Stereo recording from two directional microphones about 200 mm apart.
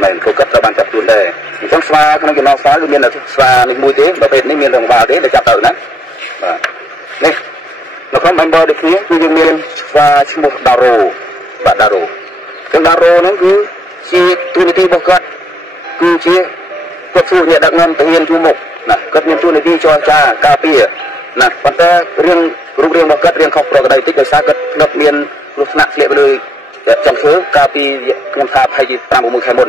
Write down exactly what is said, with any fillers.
này câu cấp ra bàn chặt tiền đề trong xoa cái nó xoa tự nhiên là xoa mình mùi thế và bên này miền đồng vào thế để chặt tự đấy này nó có member được nhé như miền và một đào rồ và đào rồ cái đào rồ nó cứ chia tu ni ti bao quát cứ chia quất phu nhẹ đặc ngâm tự nhiên chu mục nè cất nhân tu ni ti cho cha cà pia nè còn ta riêng rung riêng bao quát riêng không rồi cái đây tích để xa cất lập miền lúc nặng lệ về đời trong số cà pi ngâm tháp hay gì tam bộ mùi khai một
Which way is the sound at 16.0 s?
10° left (ahead or behind).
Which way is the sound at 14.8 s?
10° left (ahead or behind).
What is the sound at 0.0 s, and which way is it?
Speech, 15° left (ahead or behind).